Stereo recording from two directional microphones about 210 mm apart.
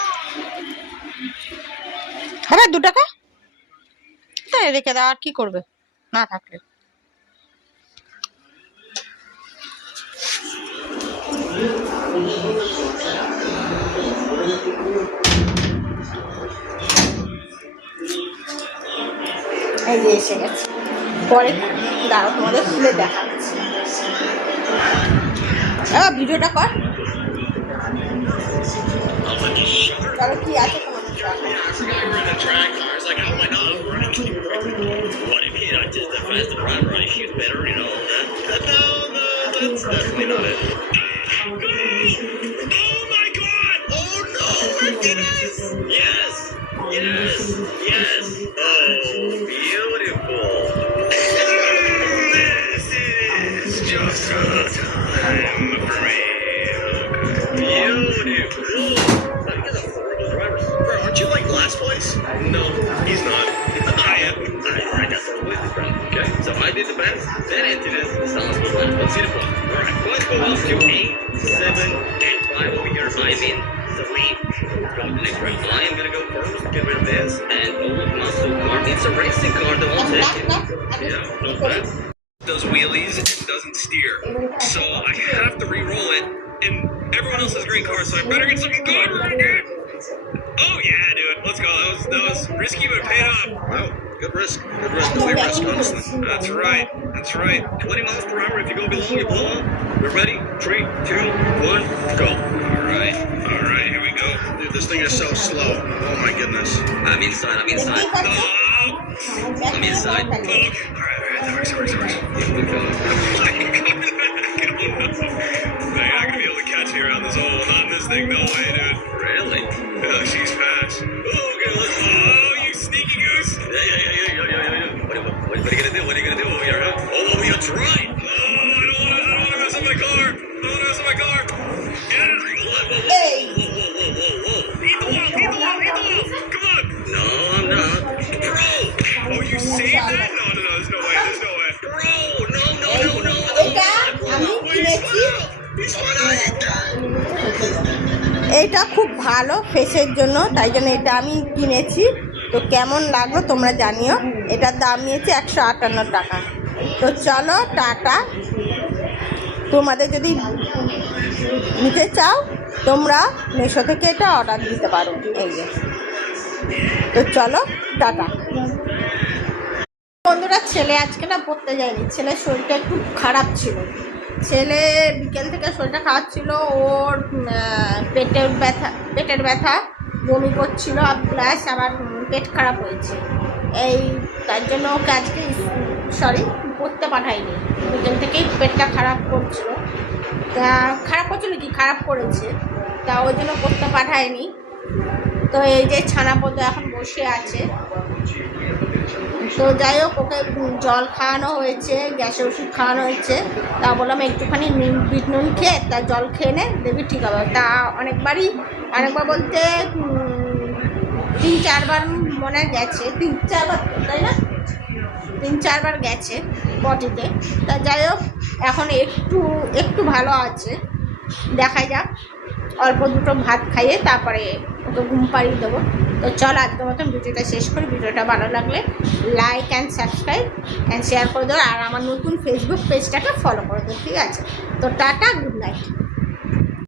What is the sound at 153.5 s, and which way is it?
A woman's voice, 10° left (ahead or behind).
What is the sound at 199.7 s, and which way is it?
A woman's voice, centre (ahead or behind).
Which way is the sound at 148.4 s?
10° left (ahead or behind).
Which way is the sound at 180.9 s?
5° left (ahead or behind).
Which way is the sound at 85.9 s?
55° left (ahead or behind).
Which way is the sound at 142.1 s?
50° left (ahead or behind).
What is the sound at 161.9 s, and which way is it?
A woman's voice, 10° left (ahead or behind).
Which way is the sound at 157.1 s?
10° left (ahead or behind).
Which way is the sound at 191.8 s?
Centre (ahead or behind).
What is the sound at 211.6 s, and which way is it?
A woman's voice, 5° right (ahead or behind).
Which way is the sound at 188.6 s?
5° right (ahead or behind).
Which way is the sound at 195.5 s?
Centre (ahead or behind).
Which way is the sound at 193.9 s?
Centre (ahead or behind).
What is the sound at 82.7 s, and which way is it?
Music, 50° left (ahead or behind).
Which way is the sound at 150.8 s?
10° left (ahead or behind).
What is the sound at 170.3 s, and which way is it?
A woman's voice, centre (ahead or behind).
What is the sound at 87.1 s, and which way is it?
Music, 50° left (ahead or behind).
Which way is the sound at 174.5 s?
Centre (ahead or behind).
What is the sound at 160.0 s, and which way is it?
A woman's voice, 10° left (ahead or behind).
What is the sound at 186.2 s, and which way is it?
A woman's voice, 5° right (ahead or behind).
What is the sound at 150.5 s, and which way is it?
A woman's voice, 10° right (ahead or behind).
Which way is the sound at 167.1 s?
10° left (ahead or behind).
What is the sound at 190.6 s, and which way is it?
Child singing, centre (ahead or behind).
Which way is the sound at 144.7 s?
50° left (ahead or behind).